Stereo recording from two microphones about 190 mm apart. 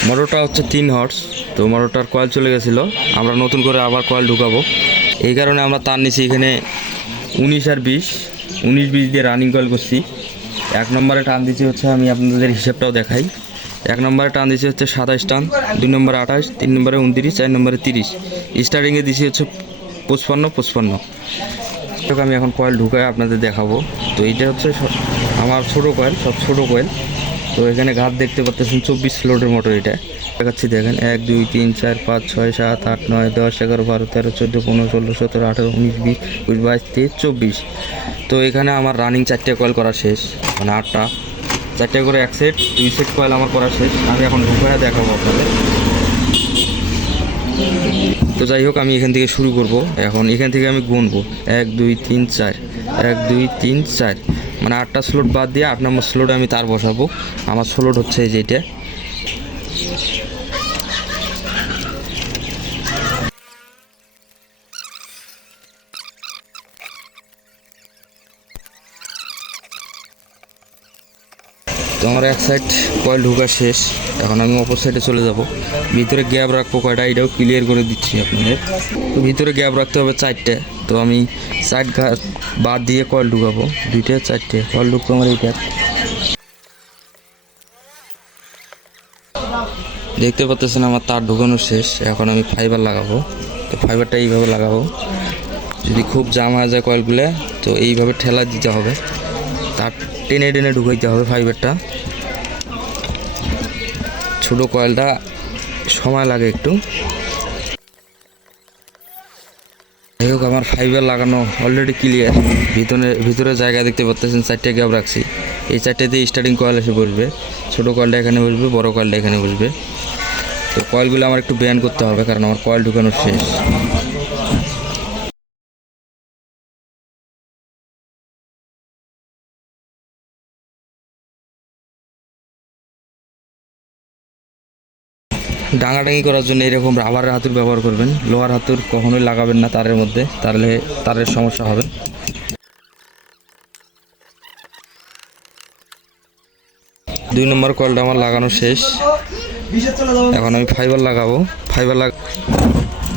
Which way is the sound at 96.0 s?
65° right (ahead or behind).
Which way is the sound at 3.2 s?
55° right (ahead or behind).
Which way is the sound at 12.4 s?
70° right (ahead or behind).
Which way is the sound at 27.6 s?
60° right (ahead or behind).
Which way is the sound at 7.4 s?
70° right (ahead or behind).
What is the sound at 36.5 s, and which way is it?
Speech, 70° right (ahead or behind).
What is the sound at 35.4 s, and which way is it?
Speech, 60° right (ahead or behind).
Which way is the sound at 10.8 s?
70° right (ahead or behind).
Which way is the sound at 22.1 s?
60° right (ahead or behind).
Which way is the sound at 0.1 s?
65° right (ahead or behind).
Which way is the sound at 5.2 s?
60° right (ahead or behind).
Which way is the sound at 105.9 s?
70° right (ahead or behind).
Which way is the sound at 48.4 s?
65° right (ahead or behind).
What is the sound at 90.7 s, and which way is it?
A man's voice, 30° right (ahead or behind).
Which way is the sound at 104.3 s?
60° right (ahead or behind).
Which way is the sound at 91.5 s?
55° right (ahead or behind).